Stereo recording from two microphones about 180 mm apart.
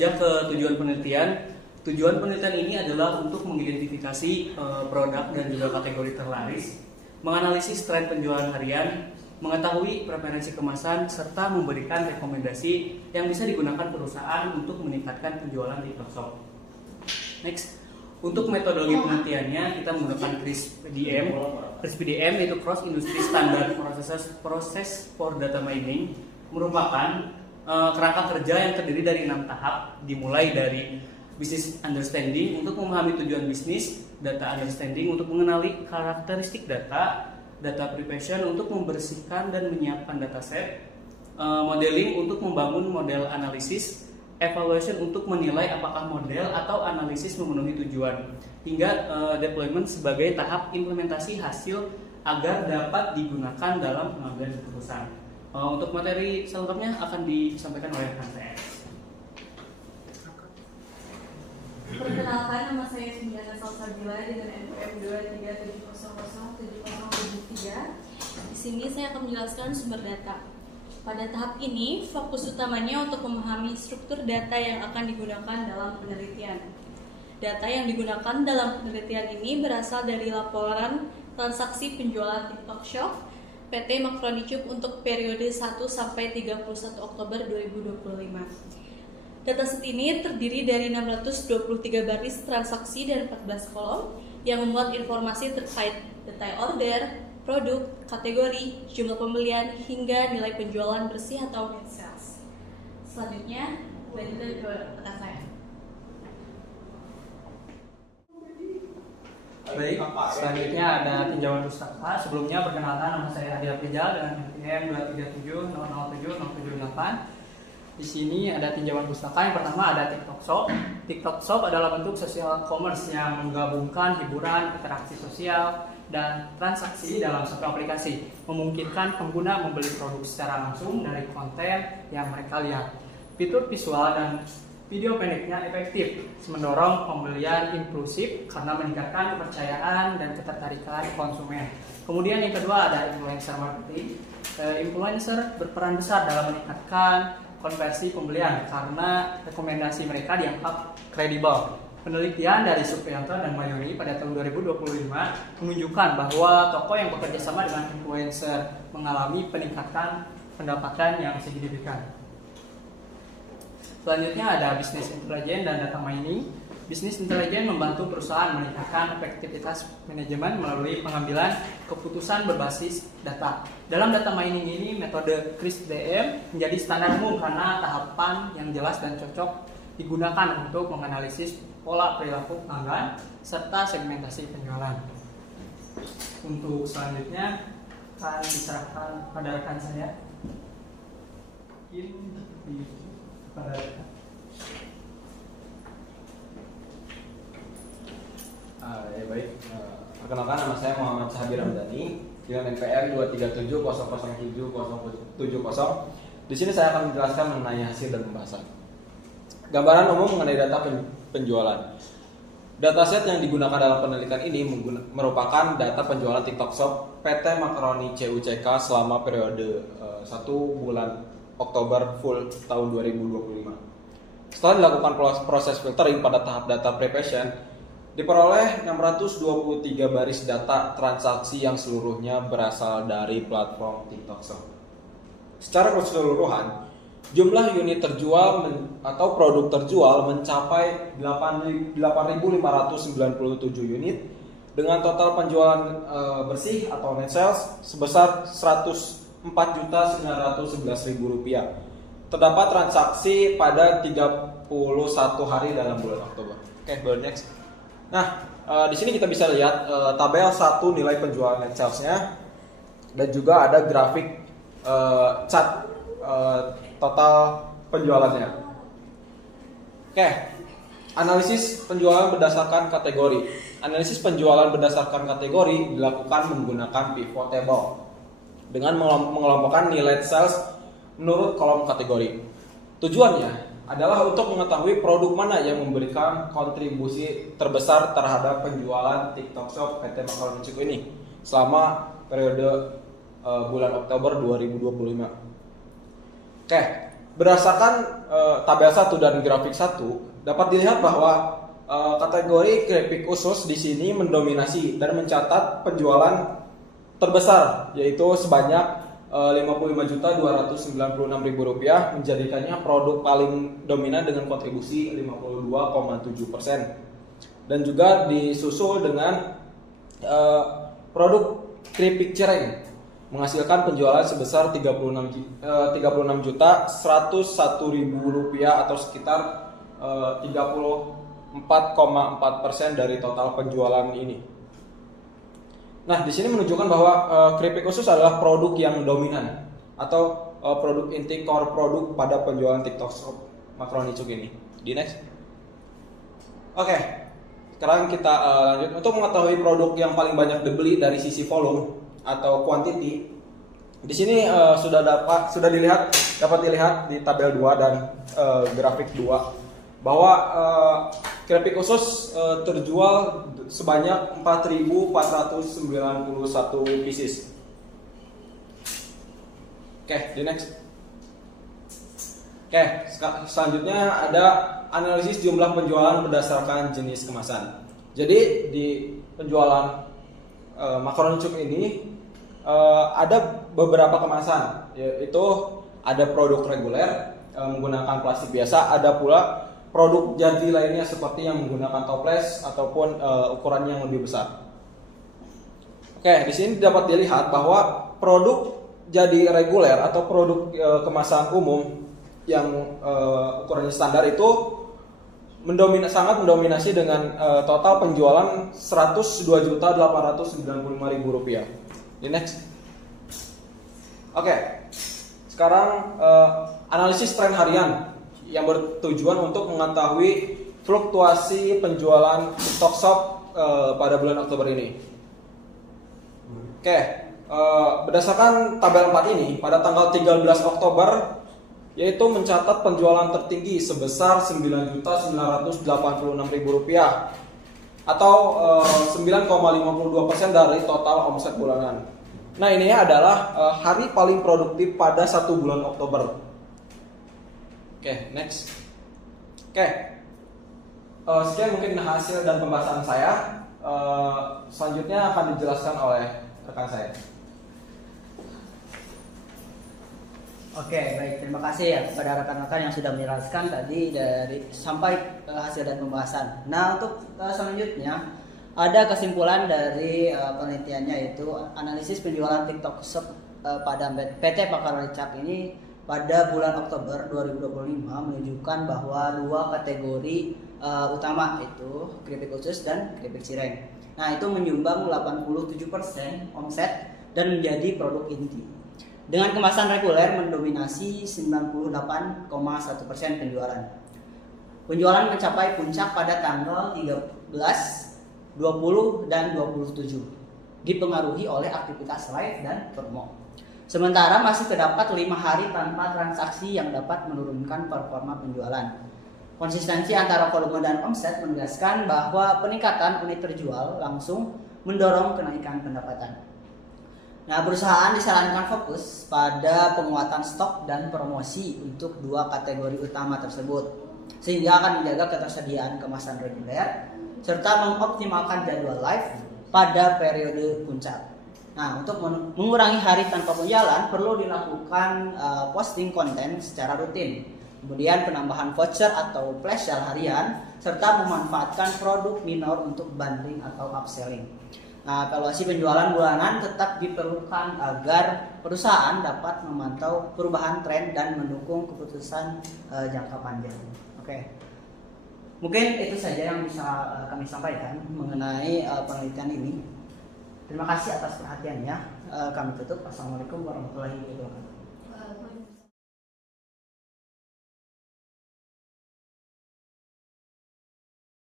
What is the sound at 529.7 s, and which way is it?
Speech, 25° right (ahead or behind).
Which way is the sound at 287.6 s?
25° right (ahead or behind).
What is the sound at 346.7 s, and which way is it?
A man's voice, 20° right (ahead or behind).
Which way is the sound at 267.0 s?
20° right (ahead or behind).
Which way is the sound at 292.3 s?
25° right (ahead or behind).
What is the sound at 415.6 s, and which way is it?
A man's voice, 30° right (ahead or behind).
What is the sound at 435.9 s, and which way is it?
Speech, 20° right (ahead or behind).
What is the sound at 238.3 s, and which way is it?
A man's voice, 30° right (ahead or behind).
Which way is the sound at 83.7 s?
35° right (ahead or behind).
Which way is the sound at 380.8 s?
20° right (ahead or behind).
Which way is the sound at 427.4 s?
20° right (ahead or behind).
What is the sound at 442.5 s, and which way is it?
Speech, 30° right (ahead or behind).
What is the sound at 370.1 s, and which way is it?
A man's voice, 25° right (ahead or behind).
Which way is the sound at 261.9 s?
20° right (ahead or behind).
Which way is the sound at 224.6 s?
30° right (ahead or behind).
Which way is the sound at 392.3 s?
25° right (ahead or behind).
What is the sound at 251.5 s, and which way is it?
A man's voice, 30° right (ahead or behind).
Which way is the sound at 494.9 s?
25° right (ahead or behind).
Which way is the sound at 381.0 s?
15° right (ahead or behind).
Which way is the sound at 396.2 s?
30° right (ahead or behind).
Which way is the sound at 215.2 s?
25° right (ahead or behind).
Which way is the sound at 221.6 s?
20° right (ahead or behind).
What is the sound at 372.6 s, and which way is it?
A man's voice, 25° right (ahead or behind).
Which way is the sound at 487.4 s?
25° right (ahead or behind).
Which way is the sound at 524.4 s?
20° right (ahead or behind).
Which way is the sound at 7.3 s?
20° right (ahead or behind).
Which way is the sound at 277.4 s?
20° right (ahead or behind).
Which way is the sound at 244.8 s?
30° right (ahead or behind).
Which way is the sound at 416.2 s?
35° right (ahead or behind).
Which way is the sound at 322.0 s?
25° right (ahead or behind).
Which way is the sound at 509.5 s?
20° right (ahead or behind).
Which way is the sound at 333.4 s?
30° right (ahead or behind).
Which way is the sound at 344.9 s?
30° right (ahead or behind).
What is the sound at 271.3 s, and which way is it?
A man's voice, 25° right (ahead or behind).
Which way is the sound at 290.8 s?
30° right (ahead or behind).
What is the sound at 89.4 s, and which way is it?
A woman's voice, 35° right (ahead or behind).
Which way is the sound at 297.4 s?
20° right (ahead or behind).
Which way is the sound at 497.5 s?
25° right (ahead or behind).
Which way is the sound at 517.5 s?
25° right (ahead or behind).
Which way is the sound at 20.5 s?
15° right (ahead or behind).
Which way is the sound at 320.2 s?
30° right (ahead or behind).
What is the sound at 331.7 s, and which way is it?
A man's voice, 30° right (ahead or behind).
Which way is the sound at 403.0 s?
25° right (ahead or behind).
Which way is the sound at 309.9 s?
20° right (ahead or behind).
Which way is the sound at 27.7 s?
15° right (ahead or behind).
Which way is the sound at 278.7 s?
30° right (ahead or behind).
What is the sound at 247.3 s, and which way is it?
A man's voice, 25° right (ahead or behind).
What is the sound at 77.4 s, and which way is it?
A woman's voice, 35° right (ahead or behind).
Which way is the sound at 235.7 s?
30° right (ahead or behind).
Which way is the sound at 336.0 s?
30° right (ahead or behind).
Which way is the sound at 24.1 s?
15° right (ahead or behind).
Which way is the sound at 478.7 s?
20° right (ahead or behind).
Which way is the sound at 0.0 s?
15° right (ahead or behind).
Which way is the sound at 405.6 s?
25° right (ahead or behind).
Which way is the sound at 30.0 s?
15° right (ahead or behind).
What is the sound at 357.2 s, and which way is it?
A man's voice, 15° right (ahead or behind).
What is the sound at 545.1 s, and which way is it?
Speech, 25° right (ahead or behind).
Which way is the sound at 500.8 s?
25° right (ahead or behind).